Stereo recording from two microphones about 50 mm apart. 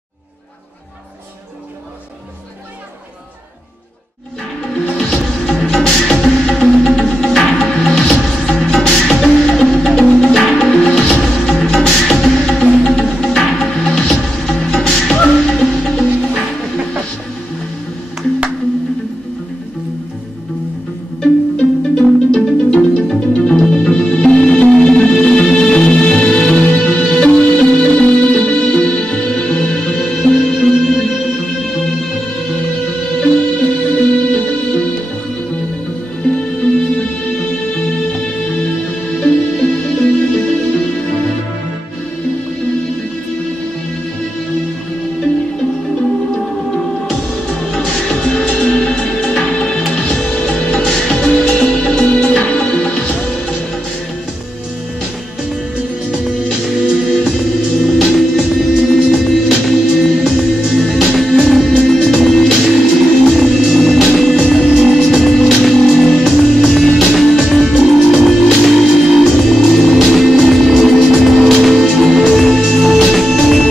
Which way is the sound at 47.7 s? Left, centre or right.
Centre.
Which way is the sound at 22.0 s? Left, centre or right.
Left.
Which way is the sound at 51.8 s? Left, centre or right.
Centre.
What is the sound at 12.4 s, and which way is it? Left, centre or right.
Music, centre.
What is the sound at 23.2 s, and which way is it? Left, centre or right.
Music, left.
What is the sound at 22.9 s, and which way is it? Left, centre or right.
Music, centre.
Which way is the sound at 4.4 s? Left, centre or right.
Centre.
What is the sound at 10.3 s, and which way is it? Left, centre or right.
Music, centre.